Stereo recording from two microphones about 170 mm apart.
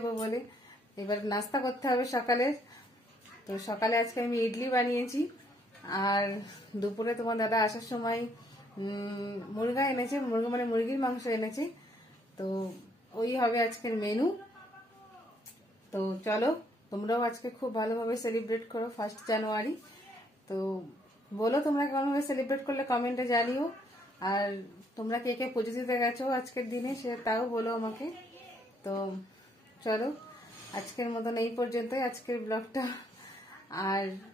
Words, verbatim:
বলে এবার নাস্তা করতে হবে সকালে। তো সকালে আজকে আমি ইডলি বানিয়েছি, আর দুপুরে তোমার দাদা আসার সময় মুরগা এনেছে, মুরগা মানে মুরগির মাংস এনেছে। তো ওই হবে আজকের মেনু। তো চলো তোমরাও আজকে খুব ভালোভাবে সেলিব্রেট করো ফার্স্ট জানুয়ারি। তো বলো তোমরা কেমনভাবে সেলিব্রেট করলে কমেন্টে জানিও, আর তোমরা কে কে পুজো দিতে গেছো আজকের দিনে সে তাও বলো আমাকে। তো চলো আজকের মতন এই পর্যন্তই আজকের ব্লগটা। আর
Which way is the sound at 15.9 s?
20° left (ahead or behind).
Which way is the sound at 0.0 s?
20° left (ahead or behind).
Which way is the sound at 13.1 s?
20° left (ahead or behind).